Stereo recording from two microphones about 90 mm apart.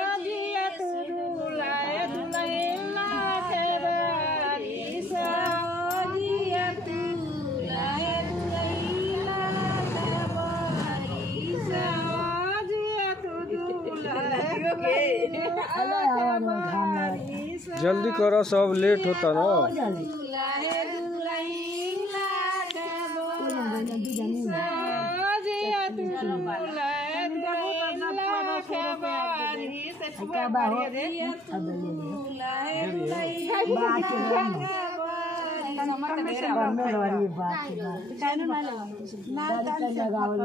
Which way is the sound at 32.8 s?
35° right (ahead or behind).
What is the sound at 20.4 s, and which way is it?
Female singing, 40° right (ahead or behind).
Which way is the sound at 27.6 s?
20° right (ahead or behind).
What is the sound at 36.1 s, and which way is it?
A woman's voice, 20° right (ahead or behind).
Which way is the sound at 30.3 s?
20° right (ahead or behind).